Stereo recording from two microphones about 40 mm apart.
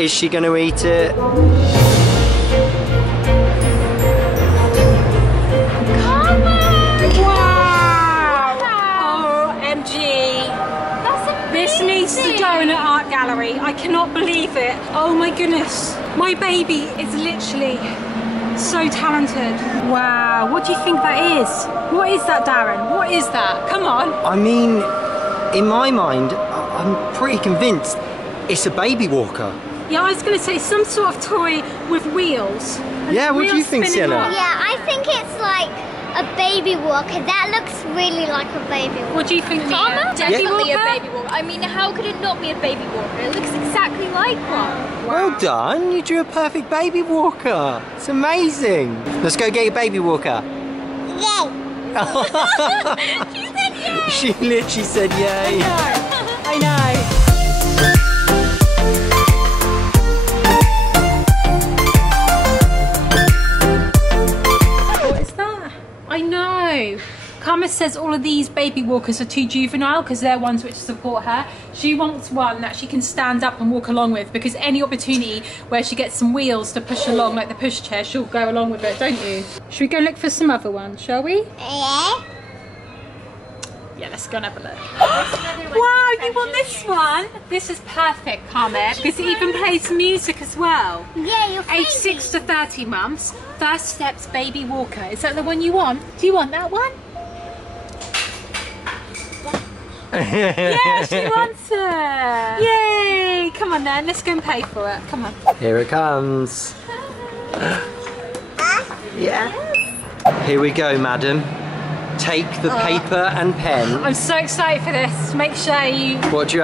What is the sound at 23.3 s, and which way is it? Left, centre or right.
Music, centre.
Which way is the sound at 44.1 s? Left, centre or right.
Left.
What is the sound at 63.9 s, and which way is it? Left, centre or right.
Music, centre.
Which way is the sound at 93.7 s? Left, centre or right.
Centre.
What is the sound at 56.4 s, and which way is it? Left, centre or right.
Music, centre.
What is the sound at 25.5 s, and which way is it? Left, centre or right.
Speech, centre.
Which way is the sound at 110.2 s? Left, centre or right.
Centre.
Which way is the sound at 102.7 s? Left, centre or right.
Right.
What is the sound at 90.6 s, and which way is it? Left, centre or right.
A woman's voice, left.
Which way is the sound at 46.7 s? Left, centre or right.
Centre.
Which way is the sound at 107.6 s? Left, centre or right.
Centre.